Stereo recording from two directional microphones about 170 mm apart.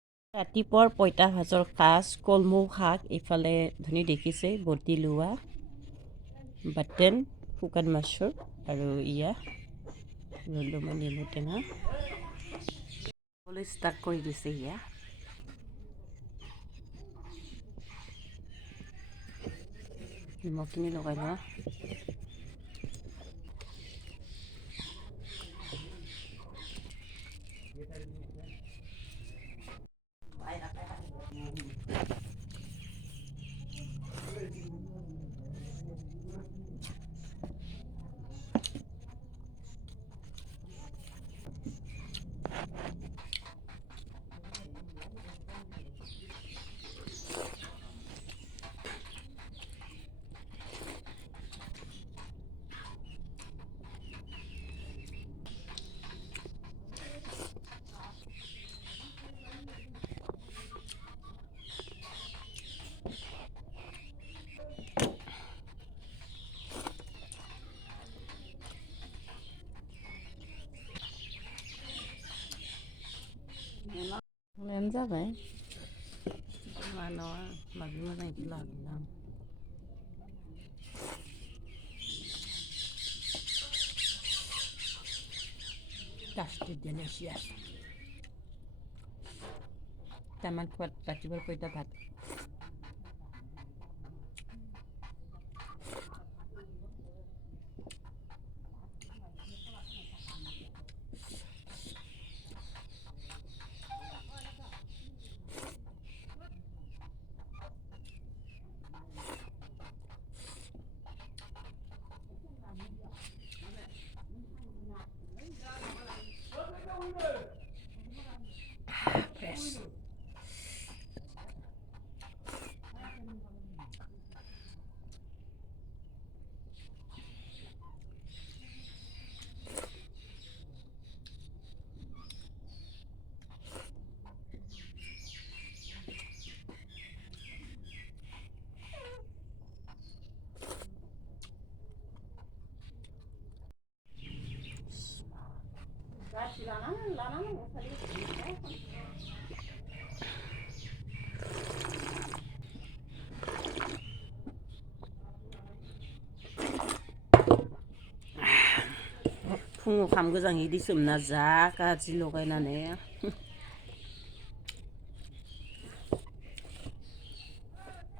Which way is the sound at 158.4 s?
15° left (ahead or behind).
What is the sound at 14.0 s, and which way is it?
Speech, 10° left (ahead or behind).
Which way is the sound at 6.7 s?
25° right (ahead or behind).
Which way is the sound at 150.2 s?
15° left (ahead or behind).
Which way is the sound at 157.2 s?
25° right (ahead or behind).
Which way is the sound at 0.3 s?
25° right (ahead or behind).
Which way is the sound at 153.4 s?
20° left (ahead or behind).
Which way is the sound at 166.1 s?
30° right (ahead or behind).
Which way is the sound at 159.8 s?
15° left (ahead or behind).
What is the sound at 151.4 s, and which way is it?
Water, 20° left (ahead or behind).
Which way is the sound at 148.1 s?
15° left (ahead or behind).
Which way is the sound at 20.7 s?
15° right (ahead or behind).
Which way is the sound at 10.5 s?
25° right (ahead or behind).